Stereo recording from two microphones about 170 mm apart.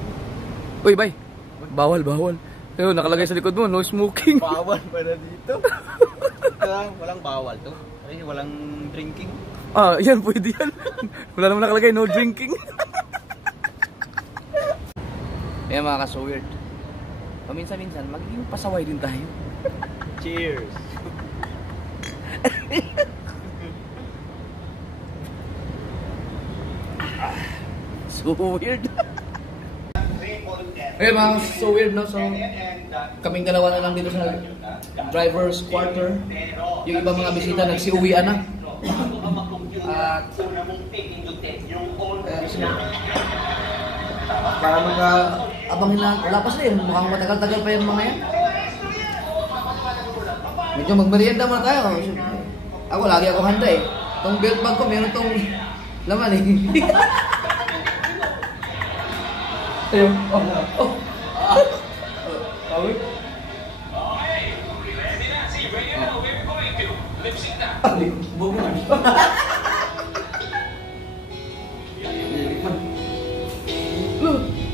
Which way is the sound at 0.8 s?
10° right (ahead or behind).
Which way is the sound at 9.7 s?
15° right (ahead or behind).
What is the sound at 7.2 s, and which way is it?
Speech, 5° left (ahead or behind).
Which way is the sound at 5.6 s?
10° right (ahead or behind).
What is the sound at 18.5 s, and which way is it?
Speech, 10° left (ahead or behind).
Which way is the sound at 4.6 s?
25° left (ahead or behind).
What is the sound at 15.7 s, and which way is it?
Speech, 10° left (ahead or behind).